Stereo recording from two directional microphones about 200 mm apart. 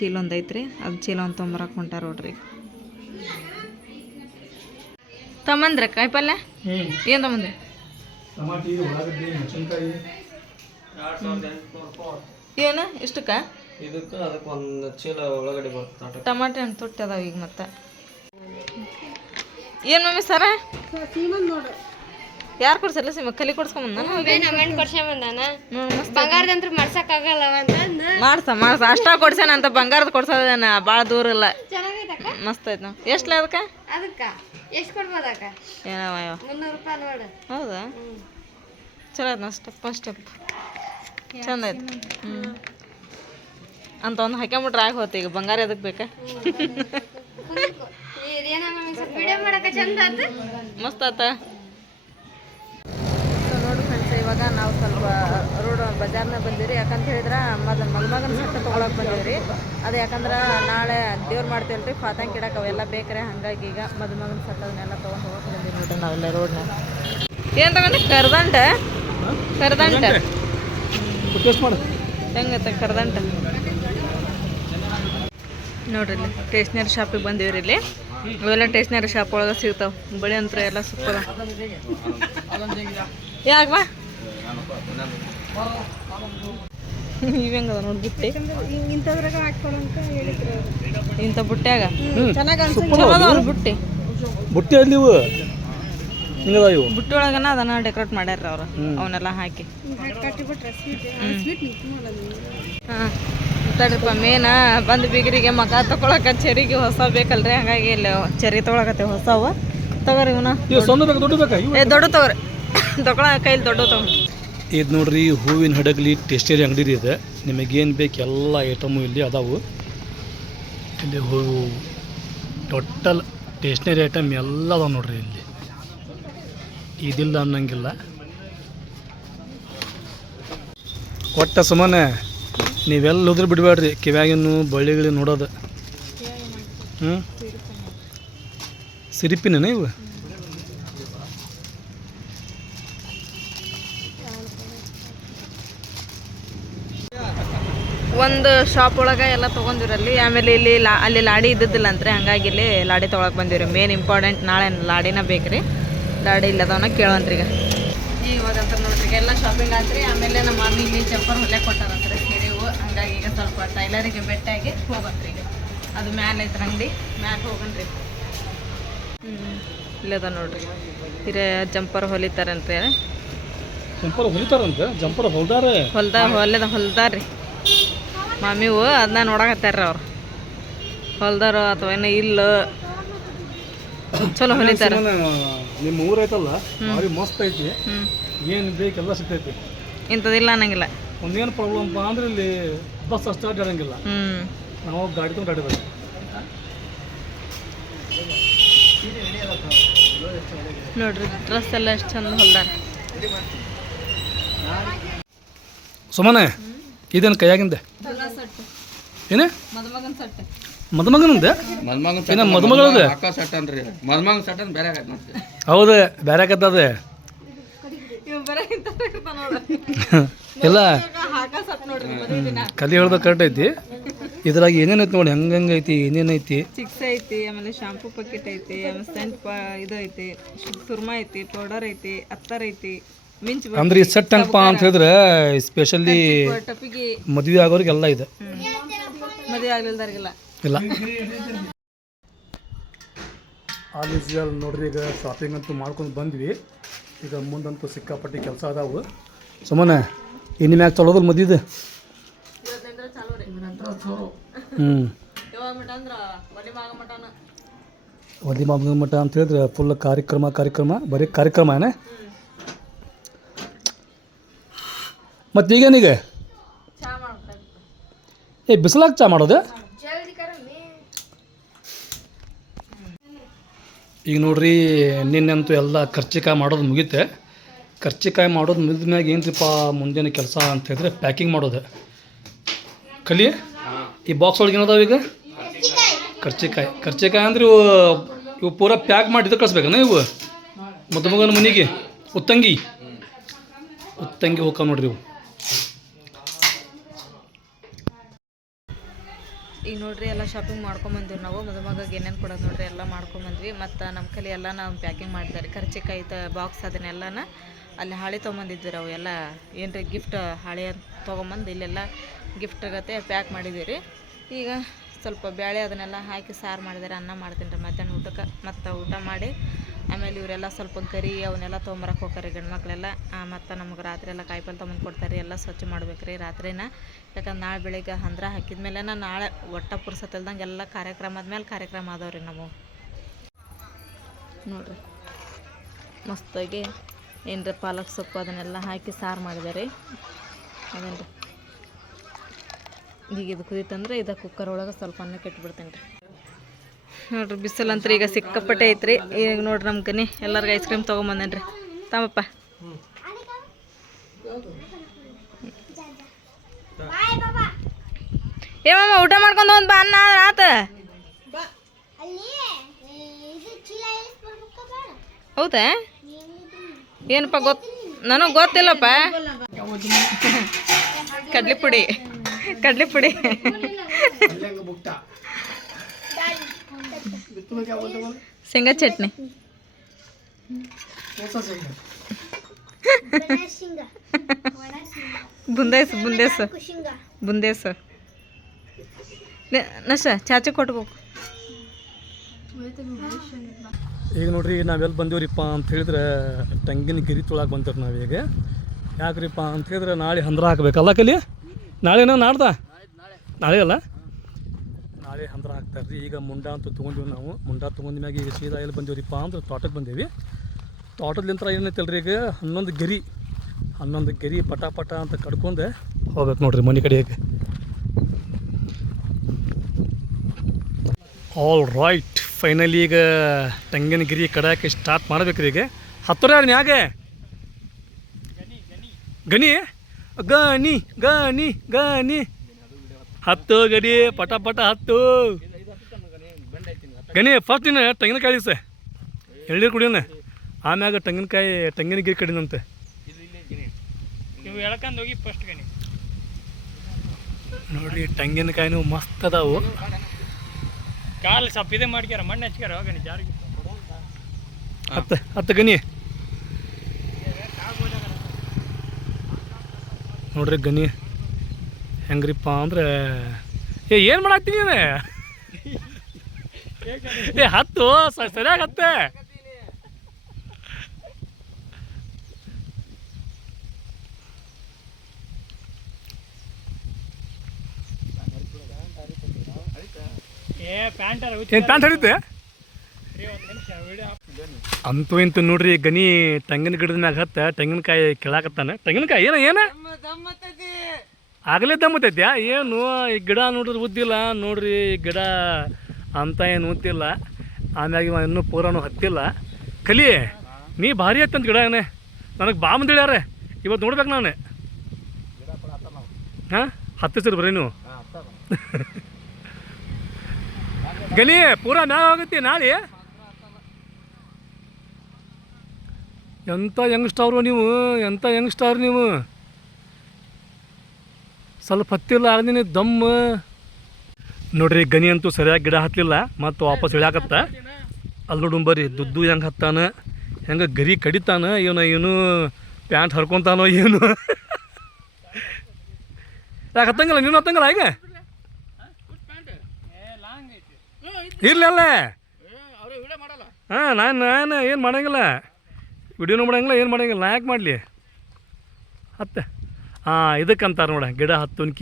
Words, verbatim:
ಚೀಲ ಒಂದು ಐತ್ರಿ, ಅದು ಚೀಲ ಒಂದು ತೊಂಬರಕ್ಕೆ ಹೊಂಟಾರ ನೋಡ್ರಿ. ತಮ್ಮಂದ್ರೆ ಕಾಯಿ ಪಲ್ಯ ಏನು ತಮ್ಮಂದೆ? ಏನು ಇಷ್ಟಕ್ಕ? ಇದಕ್ಕೆ ಅದಕ್ಕೆ ಒಂದು ಚೀಲ ಒಳಗಡೆ ಬರ್ತದೆ. ಟಮಾಟೆ ಹಣ್ಣು ತೊಟ್ಟಿ ಅದಾವ ಈಗ. ಮತ್ತೆ ಏನು ಮಮ್ಮಿ ಸರ ಯಾರು ಕೊಡ್ಸಲ್ಲ ಸಿಮ ಕಲಿ ಕೊಡ್ಸ್ಕೊಂಬಂದ ಬಂಗಾರದಂತ್ರ ಮಾಡ್ಸಕ್ಕಾಗಲ್ಲ ಮಾಡ್ಸ ಮಾಡ್ಸ ಅಷ್ಟ ಕೊಡ್ಸೇನ ಅಂತ ಭಾಳ ದೂರ ಇಲ್ಲ. ಮಸ್ತ್ ಐತೆ ನಾವು. ಎಷ್ಟಲ್ಲ ಅದಕ್ಕೆ? ಅದಕ್ಕೆ ಎಷ್ಟು ಕೊಡ್ಬೋದಕ್ಕ? ಏನವ ಮುನ್ನೂರು ರೂಪಾಯಿ ನೋಡು. ಹೌದಾ? ಚಲೋ ಆಯ್ತು ನಾ ಸ್ಟೆಪ್ ಬೈ ಸ್ಟೆಪ್ ಚಂದ ಆಯ್ತು. ಹ್ಞೂ ಅಂತ ಒಂದು ಹಾಕ್ಕೊಂಬಿಟ್ರೆ ಆಗಿ ಹೋತು. ಈಗ ಬಂಗಾರ ಅದಕ್ಕೆ ಬೇಕಾ? ಮಸ್ತ್ ಆತ ನೋಡಿ ಫ್ರೆಂಡ್ಸ್. ಇವಾಗ ನಾವು ಸ್ವಲ್ಪ ರೋಡ್ ಬಜಾರ್ನಾಗ ಬಂದಿರಿ. ಯಾಕಂತ ಹೇಳಿದ್ರೆ ಮದ ಮಲ್ಮಗನ ಸಟ್ಟ ತೊಗೊಳಕ್ಕೆ ಬಂದೀವಿ. ಅದು ಯಾಕಂದ್ರೆ ನಾಳೆ ದೇವ್ರು ಮಾಡ್ತೀವಿ ರೀ, ಫಾತಂಗೆ ಗಿಡಕ್ಕೆ ಅವೆಲ್ಲ ಬೇಕ್ರೆ. ಹಾಗಾಗಿ ಈಗ ಮದುಮಗನ ಸಟ್ಟ ಅದನ್ನೆಲ್ಲ ತೊಗೊಂಡು ಹೋಗಕ್ಕೆ ಬಂದೀವಿ ನೋಡ್ರಿ ನಾವೆಲ್ಲ ರೋಡ್ನಾಗ. ಏನು ತಗೊಂಡು ಕರ್ದಂಟ ಕರ್ದಂಟ ಹೆಂಗೈತೆ ಕರ್ದಂಟ ನೋಡ್ರಿ. ಇಲ್ಲಿ ಸ್ಟೇಷ್ನರಿ ಶಾಪಿಗೆ ಬಂದೀವಿ ರೀ. ಇಲ್ಲಿ ಅವೆಲ್ಲ ಸ್ಟೇಷ್ನರಿ ಶಾಪ್ ಒಳಗೆ ಸಿಗ್ತಾವೆ. ಬಳಿ ಅಂತ ಎಲ್ಲ ಸೂಪರ್. ಯಾಕವಾ ಇವೆಂಗದ ನೋಡಿ ಬುಟ್ಟಿ ಇಂಥದ್ರಾಗ ಹಾಕ್ಕೊಳಂತ ಹೇಳಿದ್ರು. ಇಂಥ ಬುಟ್ಟ್ಯಾಗ ಚೆನ್ನಾಗಿ ಬುಟ್ಟಿ ಬುಟ್ಟಿ ಅಲ್ಲಿ ಬುಟ್ಟಿ ಒಳಗನ ಅದನ್ನ ಡೆಕೋರೇಟ್ ಮಾಡ್ಯಾರ ಅವ್ರು. ಅವನ್ನೆಲ್ಲ ಹಾಕಿ ಹಾಂ ತಡ್ರಿಪ್ಪ. ಮೇನ ಬಂದು ಬಿಗ್ರಿಗೆ ಮಗ ತಗೊಳಕ ಚೆರಿಗೆ ಹೊಸ ಬೇಕಲ್ರಿ. ಹಾಗಾಗಿ ಇಲ್ಲಿ ಚೆರಿ ತೊಗೊಳಕತ್ತೆ ಹೊಸವು. ತಗೋರಿ ಇವನ ಏ ದೊಡ್ಡ ತಗೋರಿ ತಗೊಳ ಕೈಲಿ ದೊಡ್ಡ ತಗೊಂಡು. ಇದು ನೋಡ್ರಿ ಹೂವಿನ ಹಡಗಲಿ ಟೆಸ್ಟರಿ ಅಂಗಡಿ ರೀ. ಇದೆ ನಿಮಗೇನು ಬೇಕು ಎಲ್ಲ ಐಟಮು ಇಲ್ಲಿ ಅದಾವು. ಇಲ್ಲಿ ಹೂವು ಟೋಟಲ್ ಟೇಸ್ನರಿ ಐಟಮ್ ಎಲ್ಲ ಅದಾವೆ ನೋಡ್ರಿ. ಇಲ್ಲಿ ಇದಿಲ್ಲ ಅನ್ನಂಗಿಲ್ಲ. ಒಟ್ಟ ಸುಮ್ಮನೆ ನೀವೆಲ್ಲ ಹೋದ್ರೆ ಬಿಡಬೇಡ್ರಿ ಕಿವ್ಯಾಗಿನ್ನು ಬಳ್ಳಿಗಳು ನೋಡೋದು. ಹ್ಞೂ ಸಿರಿಪಿನ ಇವು ಒಂದು ಶಾಪ್ ಒಳಗೆ ಎಲ್ಲ ತೊಗೊಂಡಿರಲ್ಲಿ. ಆಮೇಲೆ ಇಲ್ಲಿ ಲಾ ಅಲ್ಲಿ ಲಾಡಿ ಇದ್ದಿದ್ದಿಲ್ಲ ಅಂತ್ರಿ. ಹಾಗಾಗಿ ಇಲ್ಲಿ ಲಾಡಿ ತೊಗೊಳಕ್ಕೆ ಬಂದಿವ್ರಿ. ಮೇನ್ ಇಂಪಾರ್ಟೆಂಟ್ ನಾಳೆ ಲಾಡಿನ ಬೇಕ್ರಿ. ಲಾಡಿ ಇಲ್ಲದವನ್ನ ಕೇಳೋಂತ್ರಿ. ಈಗ ಇವಾಗಂತ ನೋಡ್ರಿ ಎಲ್ಲ ಶಾಪಿಂಗ್ ಆತ್ರಿ. ಆಮೇಲೆ ನಮ್ಮ ಮಮ್ಮಿ ಇಲ್ಲಿ ಚಪ್ಪರ್ ಹೊಲೆ ಕೊಟ್ಟಾರಂತ್ರಿ ಸೀರೆವು. ಹಂಗಾಗಿ ಈಗ ಸ್ವಲ್ಪ ಟೈಲರಿಗೆ ಬೆಟ್ಟಾಗಿ ಹೋಗಂತ್ರಿ. ಈಗ ಅದು ಮ್ಯಾಲೆ ಐತ್ರಿ ಅಂಗಡಿ, ಮ್ಯಾಲೆ ಹೋಗನ್ರಿ. ಹ್ಞೂ ಇಲ್ಲದ ನೋಡ್ರಿ ಹಿರೇ ಜಂಪರ್ ಹೊಲಿತಾರಂತ್ರಿ. ಜಂಪರ್ ಹೊಲಿತಾರಂತೆ? ಜಂಪರ್ ಹೊಲ್ದಾರ ಹೊಲ್ದ ಹೊಲೆದ ಹೊಲ್ದಾರ್ರಿ ಮಮ್ಮಿವು. ಅದನ್ನ ನೋಡಕತ್ತಾರ್ರಿ ಅವ್ರು. ಹೊಲ್ದಾರ ಅಥವಾ ಏನೋ ಇಲ್ಲ ಚಲೋ ಹೊಲಿತಾರ. ನಿಮ್ಮ ಊರು ಐತಲ್ಲ ಭಾರಿ ಮಸ್ತ್ ಐತಿ. ಏನು ಬೇಕೆಲ್ಲ ಸಿಗ್ತೈತಿ. ಇಂಥದಿಲ್ಲ ಅನ್ನಂಗಿಲ್ಲ. ಒಂದೇನು ಪ್ರಾಬ್ಲಮ್ ಅಂದ್ರೆ ಇಲ್ಲಿ ಬಸ್ ಅಷ್ಟು ಅಡ್ಡಾಡಂಗಿಲ್ಲ. ನಾವು ಗಾಡಿ ತೊಗೊಂಡು ಅಡ್ಡಾಡ್ಬೇಕು. ನೋಡ್ರಿ ಡ್ರೆಸ್ ಎಲ್ಲ ಎಷ್ಟು ಚಂದ ಹೊಲ್ದಾರ. ಸುಮ್ಮನೆ ಇದೇನು ಕೈಯಾಗಿಂದೆ ಏನೇ ಮದುಮಗನ ಸಟ್ಟ ಮದುಮಗನಂದೆ ಮದುಮಗನ ಮದುಮಗಳದೆ ಮದುಮಗನ ಸಟ್ಟ ಬೇರೆ ಆಗತ್ತೆ. ಹೌದು ಬೇರೆ ಆಗತ್ತದ. ಇಲ್ಲ ಕಲಿ ಹೇಳ್ದ ಕರೆಕ್ಟ್ ಐತಿ. ಇದ್ರಾಗ ಏನೇನೈತಿ ನೋಡಿ ಹೆಂಗೆ ಹೆಂಗೆ ಐತಿ ಏನೇನೈತಿ. ಚಿಕ್ಸ್ ಐತಿ, ಆಮೇಲೆ ಶಾಂಪೂ ಪ್ಯಾಕೆಟ್ ಐತಿ, ಆಮೇಲೆ ಸೆಂಟ್ ಪಾ ಇದು ಐತಿ, ಸುರ್ಮಾ ಐತಿ, ಪೌಡರ್ ಐತಿ, ಅತ್ತರ್ ಐತಿ, ಮಿಂಚ್ ಅಂದ್ರೆ ಈ ಸೆಟ್ ಹೆಂಗಪ್ಪ ಅಂತ ಹೇಳಿದ್ರೆ ಸ್ಪೆಷಲಿ ಮದುವೆ ಆಗೋರಿಗೆಲ್ಲ ಇದೆ. ಮದುವೆ ಆಗ್ಲಿಲ್ದಾರಿಗೆಲ್ಲ ಇಲ್ಲ. ಆಲ್ ಈಸ್ ವೆಲ್ ನೋಡ್ರಿ. ಈಗ ಶಾಪಿಂಗ್ ಅಂತೂ ಮಾಡ್ಕೊಂಡು ಬಂದ್ವಿ. ಈಗ ಮುಂದಂತೂ ಸಿಕ್ಕಾಪಟ್ಟಿ ಕೆಲಸ ಅದಾವು. ಸುಮ್ಮನೆ ಇನ್ನು ಮ್ಯಾಗ ಚಲೋದಲ್ಲ ಮದುವೆ. ಹ್ಞೂ ಒಲಿ ಮಾಗನ ಮಠ ಅಂತ ಹೇಳಿದ್ರೆ ಫುಲ್ ಕಾರ್ಯಕ್ರಮ ಕಾರ್ಯಕ್ರಮ ಬರೀ ಕಾರ್ಯಕ್ರಮನೇ. ಮತ್ತು ಈಗೇನೀಗ ಏ ಬಿಸಿಲಾಗ ಚಾ ಮಾಡೋದು. ಈಗ ನೋಡ್ರಿ ನಿನ್ನಂತೂ ಎಲ್ಲ ಖರ್ಚಿಕ ಮಾಡೋದು ಮುಗೀತೆ. ಕರ್ಚಿಕಾಯಿ ಮಾಡೋದು ಮುಗಿದ ಮ್ಯಾಗ ಏನ್ರಿಪ್ಪ ಮುಂಜಾನೆ ಕೆಲಸ ಅಂತ ಹೇಳಿದ್ರೆ ಪ್ಯಾಕಿಂಗ್ ಮಾಡೋದು. ಕಲಿ ಈ ಬಾಕ್ಸ್ ಒಳಗೆ ಏನದಾವ ಈಗ ಕರ್ಚಿಕಾಯಿ. ಕರ್ಚಿಕಾಯಿ ಅಂದ್ರೆ ಇವು ಇವು ಪೂರ ಪ್ಯಾಕ್ ಮಾಡಿ ಇದು ಕಳಿಸ್ಬೇಕನ ಇವು ಮದುಮಗನ ಮನೆಗೆ. ಉತ್ತಂಗಿ ಉತ್ತಂಗಿ ಹೋಗ್ತಾವ ನೋಡ್ರಿ ಇವು. ಈಗ ನೋಡ್ರಿ ಎಲ್ಲ ಶಾಪಿಂಗ್ ಮಾಡ್ಕೊಂಬಂದಿವಿ ನಾವು. ಮದುಮಗಗೆ ಏನೇನು ಕೊಡೋದು ನೋಡ್ರಿ ಎಲ್ಲ ಮಾಡ್ಕೊಂಬಂದ್ವಿ. ಮತ್ತು ನಮ್ಮ ಕಲಿ ಎಲ್ಲ ನಾವು ಪ್ಯಾಕಿಂಗ್ ಮಾಡಿದ್ದಾರೆ. ಕರ್ಚಿಕಾಯಿ ಬಾಕ್ಸ್ ಅದನ್ನೆಲ್ಲನ ಅಲ್ಲಿ ಹಾಳೆ ತೊಗೊಂಬಂದಿದ್ವಿ ಅವು ಎಲ್ಲ ಏನ್ರಿ ಗಿಫ್ಟ್ ಹಾಳೆ ತೊಗೊಂಬಂದು ಇಲ್ಲೆಲ್ಲ ಗಿಫ್ಟ್ ಆಗತ್ತೆ ಪ್ಯಾಕ್ ಮಾಡಿದ್ದೀವಿ ರೀ. ಈಗ ಸ್ವಲ್ಪ ಬೇಳೆ ಅದನ್ನೆಲ್ಲ ಹಾಕಿ ಸಾರು ಮಾಡಿದ್ದಾರೆ. ಅನ್ನ ಮಾಡ್ತೀನಿ ರೀ ಮಧ್ಯಾಹ್ನ ಊಟಕ್ಕೆ. ಮತ್ತು ಊಟ ಮಾಡಿ ಆಮೇಲೆ ಇವರೆಲ್ಲ ಸ್ವಲ್ಪ ಗರಿ ಅವನ್ನೆಲ್ಲ ತೊಗೊಂಬರಕ್ಕೆ ಹೋಗ್ತಾರೆ ಗಂಡು ಮಕ್ಕಳೆಲ್ಲ. ಮತ್ತು ನಮಗೆ ರಾತ್ರಿ ಎಲ್ಲ ಕಾಯಿಪಲ್ಲೆ ತೊಗೊಂಬಂದು ಕೊಡ್ತಾರೆ. ಎಲ್ಲ ಸ್ವಚ್ಛ ಮಾಡ್ಬೇಕು ರೀ ರಾತ್ರಿನ. ಯಾಕಂದ್ರೆ ನಾಳೆ ಬೆಳಿಗ್ಗೆ ಹಂದ್ರ ಹಾಕಿದ ಮೇಲೆ ನಾಳೆ ಒಟ್ಟ ಪುರ್ಸತ್ತಲ್ದಂಗೆ ಎಲ್ಲ ಕಾರ್ಯಕ್ರಮ ಆದ್ಮೇಲೆ ಕಾರ್ಯಕ್ರಮ ಆದವ್ರಿ ನಾವು. ನೋಡಿರಿ ಮಸ್ತಾಗಿ ಏನರ ಪಾಲಕ್ ಸೊಪ್ಪು ಅದನ್ನೆಲ್ಲ ಹಾಕಿ ಸಾರು ಮಾಡಿದ್ದಾರೆ. ಅದೇನು ರೀ ಈಗ ಇದು ಕುದೀತಂದ್ರೆ ಇದು ಕುಕ್ಕರ್ ಒಳಗೆ ಸ್ವಲ್ಪ ಅನ್ನ ಕೆಟ್ಬಿಡ್ತೇನೆ ರೀ. ನೋಡಿರಿ ಬಿಸಿಲಂತ್ರಿ ಈಗ ಸಿಕ್ಕಾಪಟ್ಟೆ ಐತ್ರಿ. ಈಗ ನೋಡ್ರಿ ನಮ್ಮ ಕನಿ ಎಲ್ಲರಿಗೂ ಐಸ್ ಕ್ರೀಮ್ ತೊಗೊಂಬಂದೇನೆ ರೀ. ತಮ್ಮಪ್ಪ ಏಮಮ್ಮ ಊಟ ಮಾಡ್ಕೊಂಡು ಒಂದು ಬಾ ಅನ್ನ ಆತ. ಹೌದಾ ಏನಪ್ಪ ಗೊತ್ತು ನನಗೆ ಗೊತ್ತಿಲ್ಲಪ್ಪ. ಕಡ್ಲಿ ಪುಡಿ ಕಡ್ಲಿ ಪುಡಿ ಶೇಂಗಾ ಚಟ್ನಿ ಬುಂದೇಸು ಬುಂದೇಸು ಬುಂದೇಸು ನಶ ಚಾಚಿ ಕೊಟ್ಬೇಕು. ಈಗ ನೋಡ್ರಿ ನಾವೆಲ್ಲಿ ಬಂದೀವ್ರಿಪ್ಪ ಅಂತ ಹೇಳಿದ್ರೆ ಟಂಗಿನ ಗಿರಿ ತೊಳಗೆ ಬಂತೇವೆ ನಾವೀಗ. ಯಾಕ್ರಿಪ್ಪ ಅಂತ ಹೇಳಿದ್ರೆ ನಾಳೆ ಹಂದ್ರ ಹಾಕ್ಬೇಕಲ್ಲ ಕಲಿ. ನಾಳೆನ ನಾಡ್ದ ನಾಳೆ ಅಲ್ಲ ನಾಳೆ ಹಂದ್ರ ಹಾಕ್ತಾರೆ ರೀ. ಈಗ ಮುಂಡ ಅಂತ ತೊಗೊಂಡಿವಿ ನಾವು. ಮುಂಡ ತೊಗೊಂಡ ಮ್ಯಾಗ ಈಗ ಸೀದಾ ಎಲ್ಲಿ ಬಂದೀವ್ರಿಪ್ಪ ಅಂದ್ರೆ ತೋಟಕ್ಕೆ ಬಂದೀವಿ. ತೋಟದ್ಲಿಂತ್ರ ಏನೈತಲ್ರಿ ಈಗ ಹನ್ನೊಂದು ಗೆರಿ ಹನ್ನೊಂದು ಗೆರಿ ಪಟ ಪಟ ಅಂತ ಕಡ್ಕೊಂಡು ಹೋಗ್ಬೇಕು ನೋಡ್ರಿ ಮನೆ ಕಡೆಗೆ. ಆಲ್ ರೈಟ್ ಫೈನಲಿ ಈಗ ಟಂಗಿನಗಿರಿ ಕಡಾಕೆ ಸ್ಟಾರ್ಟ್ ಮಾಡ್ಬೇಕ್ರಿ. ಈಗ ಹತ್ತಿರ ಯಾರು ನ್ಯಾಗೆ ಗನಿ ಗನಿ ಗನಿ ಗನಿ ಹತ್ತು ಗಡಿ ಪಟ ಪಟ ಹತ್ತು ಗನಿ. ಫಸ್ಟ್ ನೀನು ತೆಂಗಿನಕಾಯಿ ಸ ಎಳ್ನೀರು ಕುಡಿಯೋಣ, ಆಮ್ಯಾಗ ತೆಂಗಿನಕಾಯಿ ತೆಂಗಿನಗಿರಿ ಕಡಿನಂತೆ. ನೋಡ್ರಿ ತೆಂಗಿನಕಾಯಿನೂ ಮಸ್ತ್ ಅದಾವು. ಕಾಲು ಸ್ವಲ್ಪ ಇದೆ ಮಾಡ್ಕ್ಯಾರ ಮಣ್ಣು ಹಚ್ಕ್ಯಾರ ಗಣಿ ಜಾರಿಗೆ ಹತ್ತು ಹತ್ತು ಗನಿ ನೋಡ್ರಿ. ಗನಿ ಹೆಂಗ್ರಿಪ್ಪ ಅಂದ್ರೆ ಏ ಏನು ಮಾಡಾಕ್ತೀನಿ ನೀನು ಏ ಹತ್ತು ಸರಿಯಾಗಿ ಹತ್ತೆ. ಏನು ಪ್ಯಾಂಟ್ ಹರಿತೆ ಅಂತೂ ಇಂತೂ ನೋಡ್ರಿ. ಗನಿ ತೆಂಗಿನ ಗಿಡದ ಮ್ಯಾಗ ಹತ್ತ ತೆಂಗಿನಕಾಯಿ ಕೆಳಾಕತ್ತಾನ. ತೆಂಗಿನಕಾಯಿ ಏನ ಏನ ಆಗಲೇ ದಮ್ಮತೈತ್ಯಾ ಏನು ಈ ಗಿಡ ನೋಡಿದ್ರೆ ಉದ್ದಿಲ್ಲ ನೋಡ್ರಿ. ಈ ಗಿಡ ಅಂತ ಏನು ಉದ್ದಿಲ್ಲ, ಆಮ್ಯಾಗ ಇನ್ನೂ ಪೂರಾನು ಹತ್ತಿಲ್ಲ. ಕಲಿ ನೀ ಭಾರಿ ಹತ್ತಂತ ಗಿಡ ಏನೇ ನನಗೆ ಬಾ ಮಂದಿಳ್ಯಾರ ಇವತ್ತು ನೋಡ್ಬೇಕು ನಾನು. ಹಾಂ ಹತ್ತಿಸ್ರಿ ಬರ್ರಿ ನೀವು ಗನಿ ಪೂರಾ ಮ್ಯಾಗ ಹೋಗುತ್ತೆ ನಾಳೆ. ಎಂಥ ಯಂಗ್ಸ್ಟಾರು ನೀವು, ಎಂಥ ಯಂಗ್ಸ್ಟಾರ್ ನೀವು. ಸ್ವಲ್ಪ ಹತ್ತಿಲ್ಲ ಆಗದಿನಿ ದಮ್ಮ ನೋಡ್ರಿ. ಗನಿ ಅಂತೂ ಸರಿಯಾಗಿ ಗಿಡ ಹತ್ತಲಿಲ್ಲ ಮತ್ತು ವಾಪಸ್ ಇಳ್ಯಾಕತ್ತ. ಅಲ್ಲಿ ನೋಡುಂಬರಿ ದುದ್ದು ಹೆಂಗೆ ಹತ್ತಾನ, ಹೆಂಗೆ ಗರಿ ಕಡಿತಾನ. ಇವನು ಏನು ಪ್ಯಾಂಟ್ ಹರ್ಕೊತಾನೋ ಏನು. ಯಾಕೆ ಹತ್ತಂಗಿಲ್ಲ ನೀನು ಹತ್ತಂಗಿಲ್ಲ ಈಗ ಇರ್ಲಲ್ಲ. ಹಾಂ ನಾನು ನಾನು ಏನು ಮಾಡೋಂಗಿಲ್ಲ, ವಿಡಿಯೋನು ಮಾಡೋಂಗಿಲ್ಲ, ಏನು ಮಾಡೋಂಗಿಲ್ಲ. ನಾ ಯಾಕೆ ಮಾಡಲಿ ಹತ್ತೆ. ಹಾಂ ಇದಕ್ಕಂತಾರೆ ನೋಡ ಗಿಡ ಹತ್ತು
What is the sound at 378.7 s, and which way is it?
A woman's voice, 20° left (ahead or behind).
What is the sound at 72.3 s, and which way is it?
Speech, 15° left (ahead or behind).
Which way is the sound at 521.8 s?
15° left (ahead or behind).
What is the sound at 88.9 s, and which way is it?
A woman's voice, 55° left (ahead or behind).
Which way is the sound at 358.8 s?
15° left (ahead or behind).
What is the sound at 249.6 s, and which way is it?
Speech, 20° right (ahead or behind).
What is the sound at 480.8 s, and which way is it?
Speech, 35° right (ahead or behind).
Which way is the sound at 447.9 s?
5° left (ahead or behind).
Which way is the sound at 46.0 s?
5° left (ahead or behind).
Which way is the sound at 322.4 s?
5° right (ahead or behind).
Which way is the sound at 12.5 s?
10° right (ahead or behind).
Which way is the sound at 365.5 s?
5° left (ahead or behind).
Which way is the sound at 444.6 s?
35° left (ahead or behind).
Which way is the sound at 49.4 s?
55° left (ahead or behind).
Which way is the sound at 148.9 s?
5° left (ahead or behind).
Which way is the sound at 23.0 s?
5° left (ahead or behind).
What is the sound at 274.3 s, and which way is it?
Speech, centre (ahead or behind).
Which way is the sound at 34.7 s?
55° left (ahead or behind).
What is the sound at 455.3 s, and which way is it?
Speech, 10° left (ahead or behind).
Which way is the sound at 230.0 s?
5° left (ahead or behind).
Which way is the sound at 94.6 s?
10° right (ahead or behind).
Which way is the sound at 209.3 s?
5° right (ahead or behind).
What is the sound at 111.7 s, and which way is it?
Speech, 15° left (ahead or behind).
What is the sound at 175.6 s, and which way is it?
Speech, 45° left (ahead or behind).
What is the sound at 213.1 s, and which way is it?
Speech, 55° left (ahead or behind).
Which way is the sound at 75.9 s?
5° left (ahead or behind).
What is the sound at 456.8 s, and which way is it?
Vehicle, 50° left (ahead or behind).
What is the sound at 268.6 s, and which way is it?
Speech, 25° right (ahead or behind).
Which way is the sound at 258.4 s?
15° right (ahead or behind).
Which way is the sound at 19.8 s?
5° left (ahead or behind).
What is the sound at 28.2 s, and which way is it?
Speech, 25° left (ahead or behind).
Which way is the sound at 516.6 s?
15° left (ahead or behind).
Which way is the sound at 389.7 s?
15° left (ahead or behind).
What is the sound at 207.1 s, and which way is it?
A man's voice, centre (ahead or behind).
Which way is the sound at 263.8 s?
20° right (ahead or behind).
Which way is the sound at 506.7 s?
10° left (ahead or behind).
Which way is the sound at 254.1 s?
20° right (ahead or behind).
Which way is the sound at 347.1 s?
5° left (ahead or behind).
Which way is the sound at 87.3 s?
10° left (ahead or behind).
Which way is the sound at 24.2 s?
50° left (ahead or behind).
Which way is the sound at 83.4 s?
25° left (ahead or behind).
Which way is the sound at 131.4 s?
Centre (ahead or behind).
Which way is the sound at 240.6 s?
5° left (ahead or behind).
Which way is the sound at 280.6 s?
5° left (ahead or behind).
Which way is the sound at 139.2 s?
5° left (ahead or behind).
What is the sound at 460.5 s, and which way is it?
Speech, centre (ahead or behind).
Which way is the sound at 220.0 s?
10° left (ahead or behind).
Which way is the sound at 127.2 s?
5° right (ahead or behind).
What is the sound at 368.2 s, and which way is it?
Speech, 5° left (ahead or behind).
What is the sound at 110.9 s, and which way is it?
Speech, 5° right (ahead or behind).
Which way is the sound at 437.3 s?
5° left (ahead or behind).